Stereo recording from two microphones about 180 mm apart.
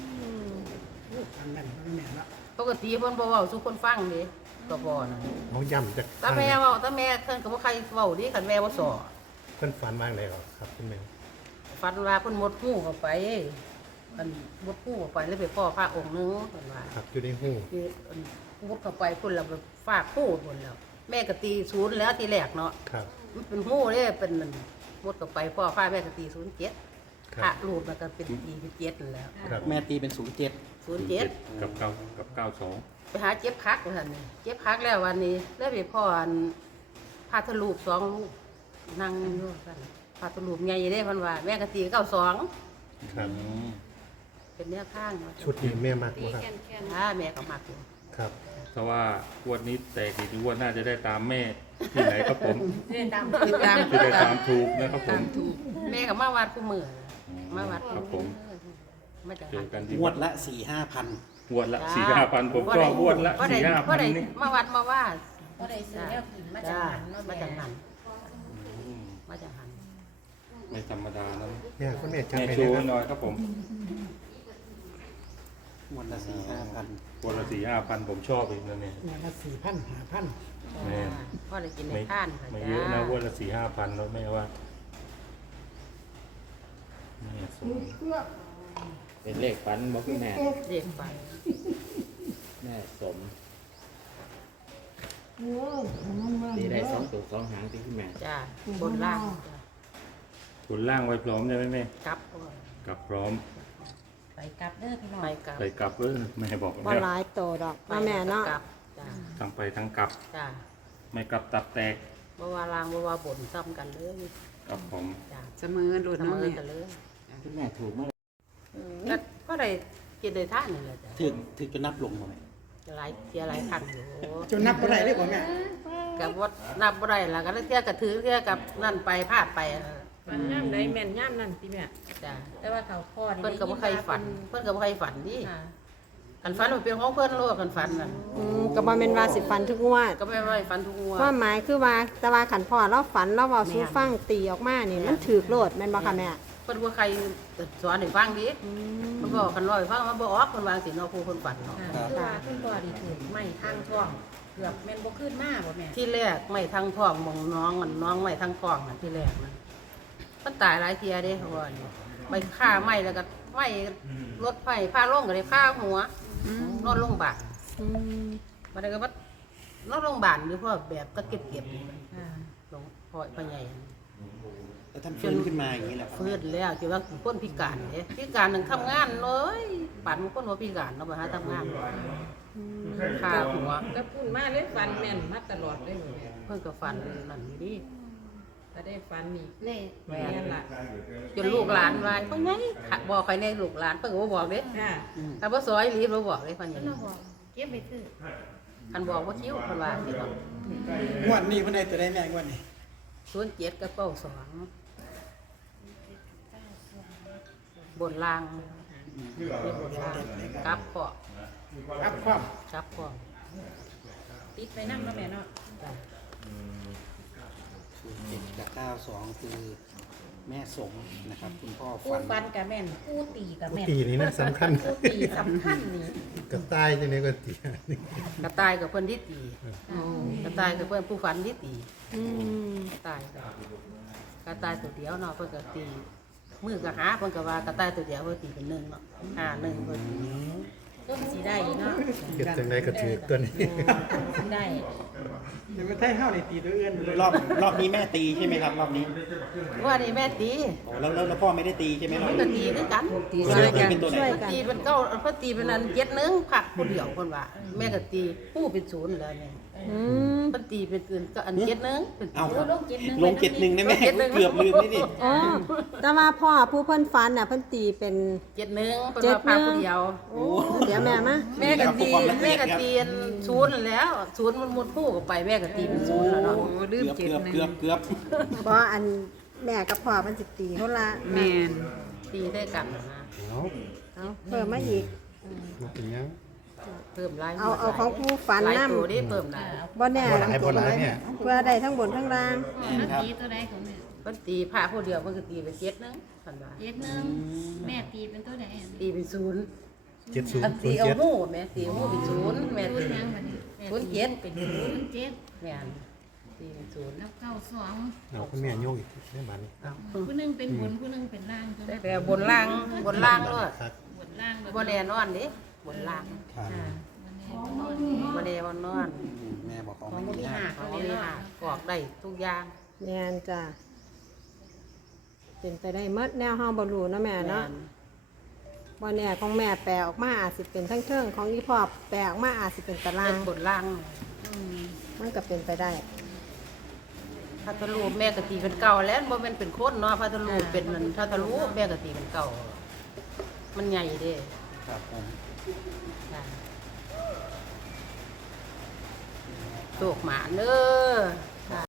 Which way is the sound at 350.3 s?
5° left (ahead or behind).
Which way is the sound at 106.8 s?
5° right (ahead or behind).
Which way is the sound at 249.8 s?
10° left (ahead or behind).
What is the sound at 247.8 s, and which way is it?
Speech, 45° left (ahead or behind).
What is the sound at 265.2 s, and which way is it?
A woman's voice, 20° right (ahead or behind).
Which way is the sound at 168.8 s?
5° left (ahead or behind).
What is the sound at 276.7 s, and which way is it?
Speech, 70° right (ahead or behind).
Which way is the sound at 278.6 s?
15° right (ahead or behind).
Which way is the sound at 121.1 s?
30° left (ahead or behind).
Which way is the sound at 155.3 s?
65° left (ahead or behind).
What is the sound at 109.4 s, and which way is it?
Speech, 65° left (ahead or behind).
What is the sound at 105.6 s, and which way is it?
Speech, 65° left (ahead or behind).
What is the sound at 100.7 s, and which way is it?
Speech, 65° left (ahead or behind).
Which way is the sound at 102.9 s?
65° left (ahead or behind).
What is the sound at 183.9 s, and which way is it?
A woman's voice, 65° right (ahead or behind).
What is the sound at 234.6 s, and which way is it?
A woman's voice, 5° left (ahead or behind).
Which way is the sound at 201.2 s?
55° right (ahead or behind).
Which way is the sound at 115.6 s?
70° right (ahead or behind).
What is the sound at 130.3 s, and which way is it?
Speech, 50° right (ahead or behind).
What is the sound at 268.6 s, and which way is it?
A woman's voice, 5° left (ahead or behind).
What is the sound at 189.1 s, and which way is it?
A woman's voice, 65° right (ahead or behind).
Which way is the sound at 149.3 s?
5° left (ahead or behind).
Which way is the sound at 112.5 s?
5° left (ahead or behind).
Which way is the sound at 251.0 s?
45° left (ahead or behind).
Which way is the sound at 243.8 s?
60° right (ahead or behind).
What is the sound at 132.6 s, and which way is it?
Speech, 65° left (ahead or behind).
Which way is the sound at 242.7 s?
60° left (ahead or behind).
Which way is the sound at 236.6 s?
10° left (ahead or behind).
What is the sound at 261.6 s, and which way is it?
A woman's voice, 10° left (ahead or behind).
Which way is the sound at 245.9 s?
60° right (ahead or behind).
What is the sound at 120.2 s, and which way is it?
A woman's voice, 5° left (ahead or behind).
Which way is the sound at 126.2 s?
5° left (ahead or behind).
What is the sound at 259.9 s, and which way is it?
Speech, 20° right (ahead or behind).